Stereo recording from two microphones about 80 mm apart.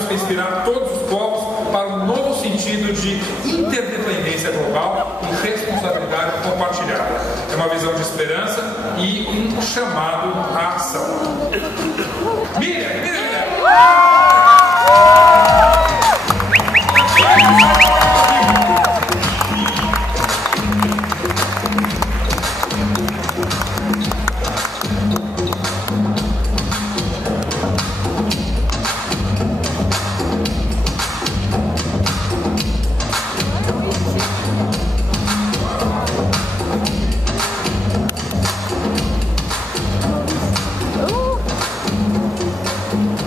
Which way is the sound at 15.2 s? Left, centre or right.
Centre.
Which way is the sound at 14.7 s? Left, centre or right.
Centre.